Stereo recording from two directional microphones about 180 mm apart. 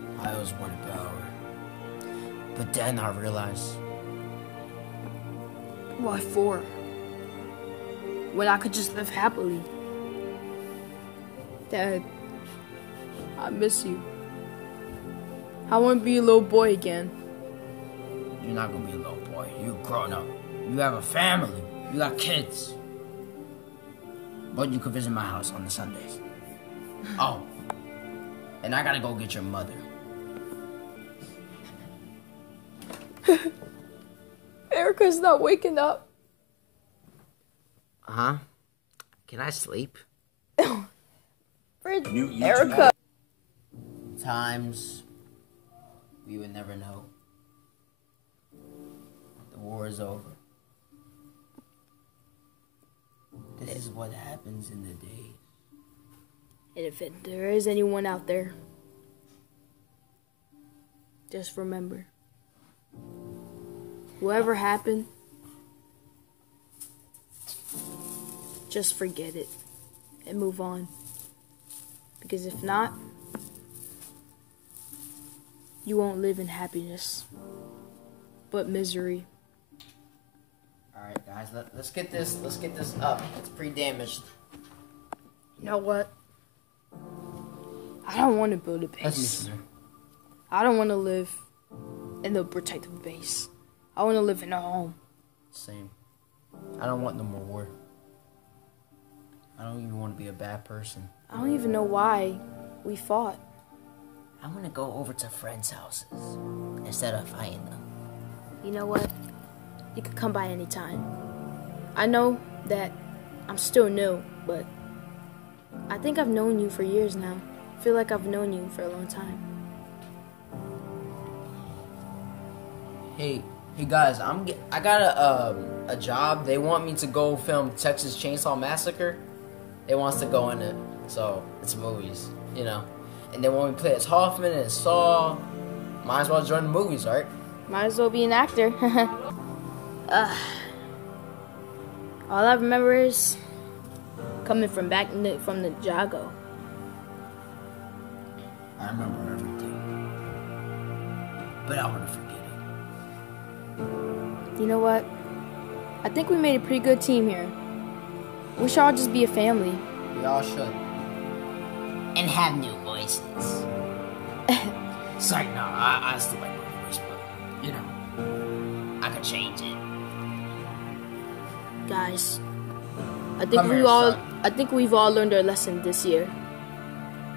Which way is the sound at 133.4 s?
30° left (ahead or behind).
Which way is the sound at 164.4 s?
20° left (ahead or behind).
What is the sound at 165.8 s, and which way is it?
Speech, 10° right (ahead or behind).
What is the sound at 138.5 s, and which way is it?
A woman's voice, 5° left (ahead or behind).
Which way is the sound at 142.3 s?
10° right (ahead or behind).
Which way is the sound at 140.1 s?
Centre (ahead or behind).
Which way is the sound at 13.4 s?
10° right (ahead or behind).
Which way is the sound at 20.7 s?
40° left (ahead or behind).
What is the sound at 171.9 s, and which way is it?
A woman's voice, 15° left (ahead or behind).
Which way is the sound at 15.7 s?
5° right (ahead or behind).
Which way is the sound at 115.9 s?
15° left (ahead or behind).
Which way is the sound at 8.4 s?
5° right (ahead or behind).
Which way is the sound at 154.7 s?
15° left (ahead or behind).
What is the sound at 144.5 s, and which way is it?
Speech, 5° right (ahead or behind).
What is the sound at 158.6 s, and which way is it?
A woman's voice, 15° left (ahead or behind).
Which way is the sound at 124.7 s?
35° left (ahead or behind).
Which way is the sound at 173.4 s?
10° left (ahead or behind).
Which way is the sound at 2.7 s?
35° left (ahead or behind).